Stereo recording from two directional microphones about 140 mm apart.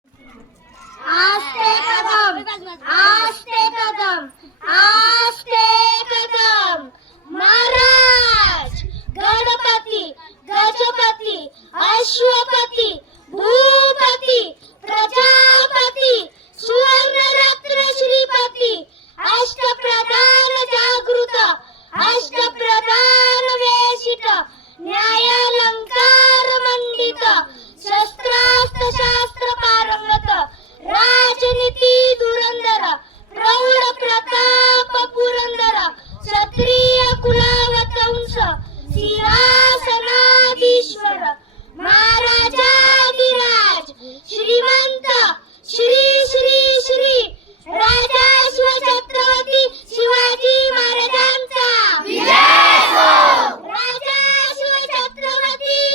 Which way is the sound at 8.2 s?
45° left (ahead or behind).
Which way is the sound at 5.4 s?
35° left (ahead or behind).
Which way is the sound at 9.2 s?
45° left (ahead or behind).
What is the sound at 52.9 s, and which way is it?
Crowd, 5° right (ahead or behind).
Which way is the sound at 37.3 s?
40° left (ahead or behind).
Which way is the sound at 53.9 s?
45° left (ahead or behind).